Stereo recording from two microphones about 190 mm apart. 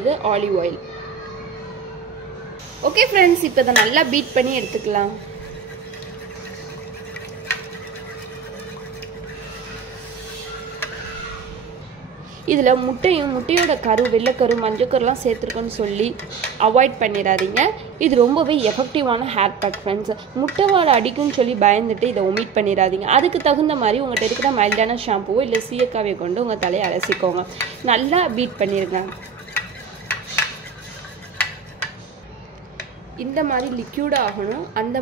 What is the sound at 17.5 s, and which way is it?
A woman's voice, 40° right (ahead or behind).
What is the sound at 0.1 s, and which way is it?
Speech, 35° right (ahead or behind).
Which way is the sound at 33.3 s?
45° right (ahead or behind).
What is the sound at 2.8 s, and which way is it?
Speech, 50° right (ahead or behind).